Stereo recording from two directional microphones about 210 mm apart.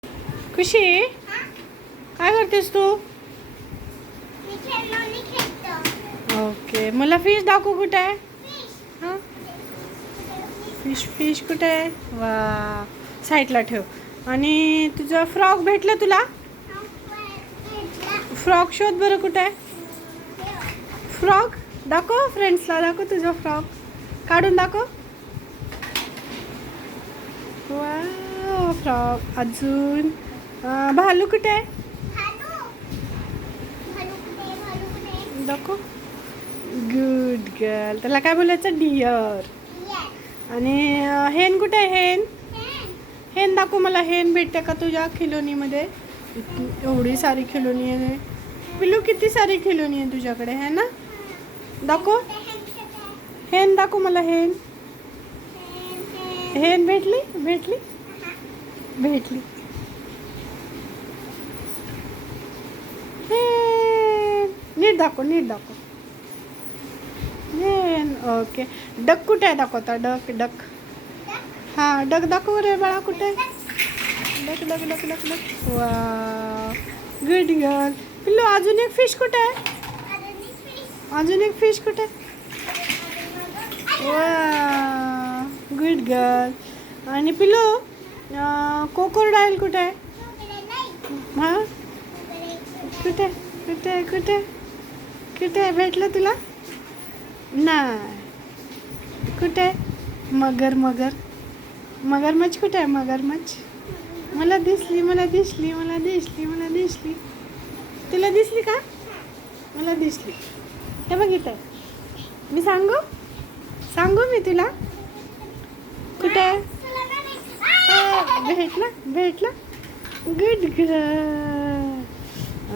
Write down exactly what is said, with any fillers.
खुशी काय करतेस तू? ओके, मला फिश दाखव. कुठे आहे? हां, फिश फिश कुठे आहे? वा, साईडला ठेव. आणि तुझं फ्रॉक भेटलं तुला? फ्रॉक शोध बरं. कुठे आहे फ्रॉक? दाखव फ्रेंड्सला, दाखव तुझा फ्रॉक. काढून दाखव. वा, फ्रॉक. अजून भालू कुठे आहे? दाखव. Good girl. त्याला काय बोलायचं? डिअर. आणि हेन कुठे आहे? हेन हेन दाखव मला. हेन भेटते का तुझ्या खिलोनीमध्ये? एवढी सारी खिलोनी आहे पिल्लू. किती सारी खिलोनी आहे तुझ्याकडे, है ना? दाखव. हेन दाखव मला. हेन हेन भेटली भेटली भेटली. हेन नीट दाखव, नीट दाखव. हेन. ओके. डक कुठे आहे? दाखवता. डक डक हां, डक दाखव रे बाळा. कुठे? Duck duck duck duck duck. वा, गुड गर्ल. पिल्लू अजून एक फिश कुठे आहे? अजून एक फिश कुठे? वा, गुड गर्ल. आणि पिल्लू कोकोडाईल कुठे आहे? हां, कुठे कुठे कुठे कुठे भेटलं तुला? नाही. कुठे? मगर मगर मगरमच्छ कुठे आहे? मगरमच्छ मला दिसली मला दिसली मला दिसली मला दिसली. तुला दिसली का? मला दिसली. हे बघितलं. मी सांगू सांगू मी तुला? कुठे भेटला भेटला. Good girl.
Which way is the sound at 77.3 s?
5° left (ahead or behind).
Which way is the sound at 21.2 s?
5° left (ahead or behind).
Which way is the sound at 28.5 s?
5° left (ahead or behind).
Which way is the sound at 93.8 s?
5° left (ahead or behind).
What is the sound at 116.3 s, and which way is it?
Speech, centre (ahead or behind).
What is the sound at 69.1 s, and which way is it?
Speech, 5° left (ahead or behind).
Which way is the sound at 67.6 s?
10° left (ahead or behind).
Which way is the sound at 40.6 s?
5° left (ahead or behind).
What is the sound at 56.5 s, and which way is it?
Speech, 10° left (ahead or behind).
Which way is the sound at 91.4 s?
10° left (ahead or behind).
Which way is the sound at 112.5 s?
10° right (ahead or behind).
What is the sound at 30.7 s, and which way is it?
Speech, 5° left (ahead or behind).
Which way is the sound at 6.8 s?
Centre (ahead or behind).